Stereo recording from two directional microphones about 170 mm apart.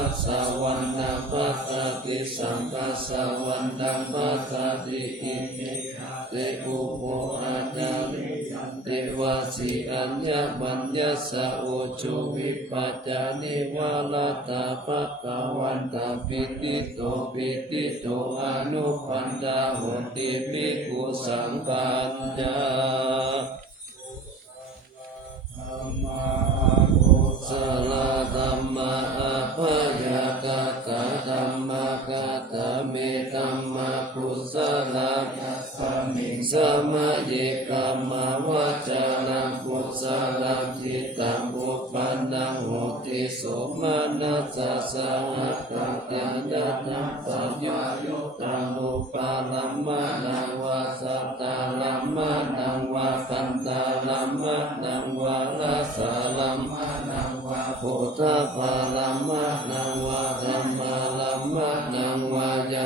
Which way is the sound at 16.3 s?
30° right (ahead or behind).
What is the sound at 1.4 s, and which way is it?
Mantra, 30° right (ahead or behind).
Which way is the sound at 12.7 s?
30° right (ahead or behind).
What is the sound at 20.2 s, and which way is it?
Mantra, 30° right (ahead or behind).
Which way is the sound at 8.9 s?
30° right (ahead or behind).